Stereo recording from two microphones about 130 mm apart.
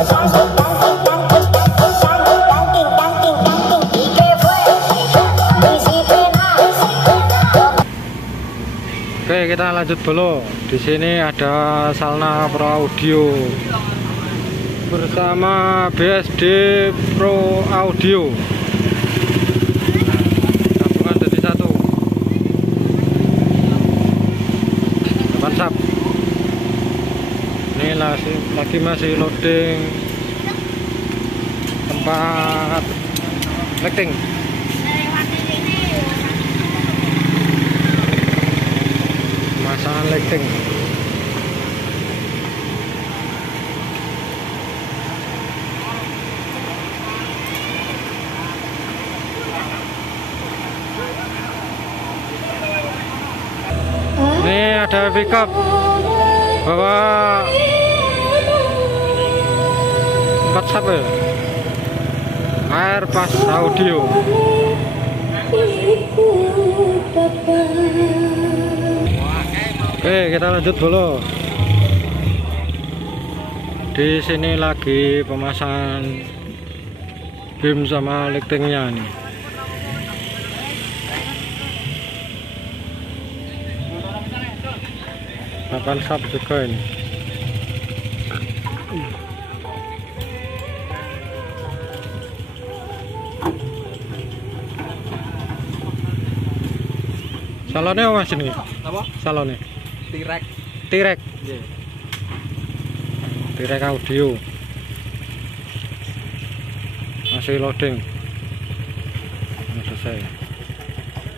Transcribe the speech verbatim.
Oke, kita lanjut dulu. Di sini ada Salna Pro Audio bersama B S D Pro Audio. Gabungan jadi satu. Mantap. Ini lagi, lagi masih loading tempat lighting. Pemasangan lighting. Ini ada pickup bawa empat sub ya, Airpass Audio. Oke, kita lanjut dulu. Di sini lagi pemasangan beam sama lightingnya nih. delapan sub juga ini. Salonnya apa mas ini? Apa? Salonnya? T-Rex. T-Rex. Yeah. T-Rex Audio. Masih loading. Sudah selesai.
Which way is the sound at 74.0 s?
5° left (ahead or behind).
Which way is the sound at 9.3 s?
Centre (ahead or behind).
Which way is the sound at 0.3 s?
15° left (ahead or behind).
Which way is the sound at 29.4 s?
15° left (ahead or behind).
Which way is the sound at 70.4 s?
25° right (ahead or behind).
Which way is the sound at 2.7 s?
15° left (ahead or behind).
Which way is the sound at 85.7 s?
Centre (ahead or behind).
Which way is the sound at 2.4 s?
40° left (ahead or behind).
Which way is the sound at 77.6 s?
5° left (ahead or behind).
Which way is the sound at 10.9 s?
5° left (ahead or behind).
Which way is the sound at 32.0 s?
5° left (ahead or behind).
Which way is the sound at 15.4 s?
5° right (ahead or behind).